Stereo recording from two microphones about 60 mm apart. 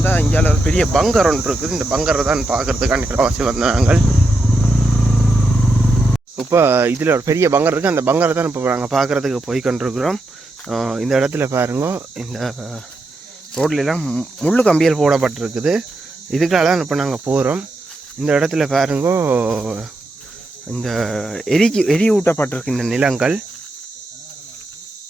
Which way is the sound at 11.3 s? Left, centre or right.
Right.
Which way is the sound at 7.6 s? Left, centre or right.
Right.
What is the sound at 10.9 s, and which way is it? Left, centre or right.
Speech, centre.